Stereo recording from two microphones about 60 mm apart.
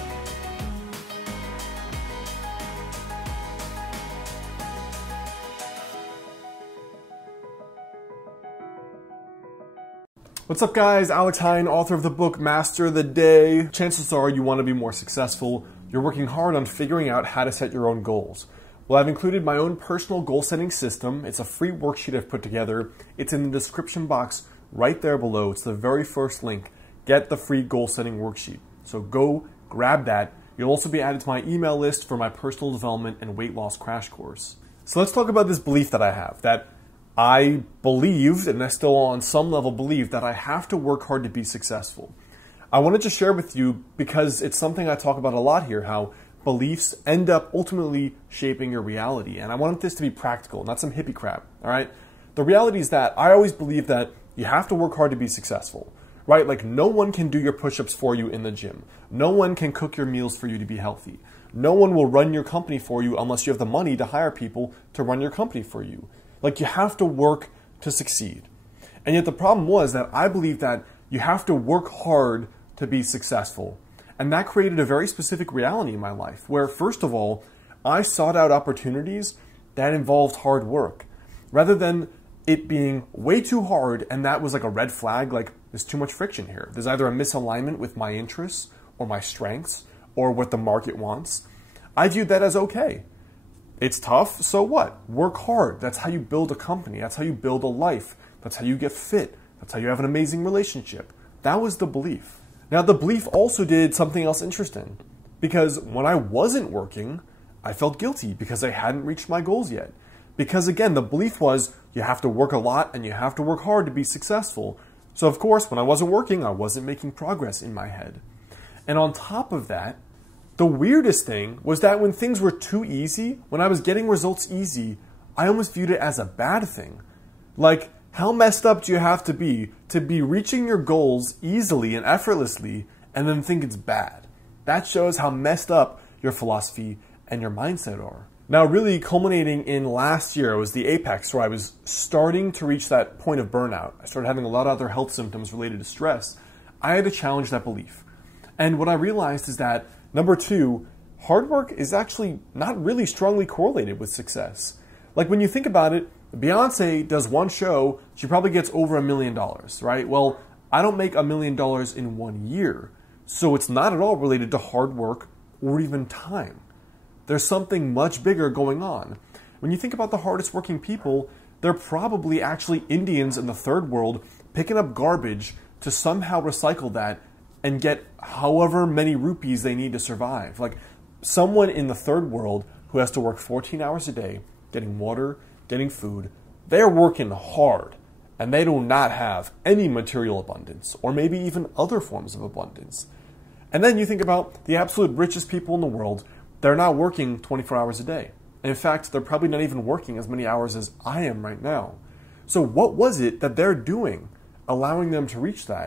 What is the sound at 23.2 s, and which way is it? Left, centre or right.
A man's voice, left.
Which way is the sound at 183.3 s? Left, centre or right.
Left.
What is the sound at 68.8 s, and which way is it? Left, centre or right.
A man's voice, left.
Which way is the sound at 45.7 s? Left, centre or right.
Left.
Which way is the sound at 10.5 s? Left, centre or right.
Left.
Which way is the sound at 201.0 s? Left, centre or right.
Left.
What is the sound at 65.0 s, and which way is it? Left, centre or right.
Speech, left.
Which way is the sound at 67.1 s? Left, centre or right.
Left.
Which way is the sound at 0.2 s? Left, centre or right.
Centre.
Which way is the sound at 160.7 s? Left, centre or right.
Left.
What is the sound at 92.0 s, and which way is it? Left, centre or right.
Speech, left.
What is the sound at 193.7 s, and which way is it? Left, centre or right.
Speech, left.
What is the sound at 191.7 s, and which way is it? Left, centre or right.
Speech, left.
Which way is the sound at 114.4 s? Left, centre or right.
Left.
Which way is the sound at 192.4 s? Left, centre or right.
Left.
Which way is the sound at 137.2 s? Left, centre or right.
Left.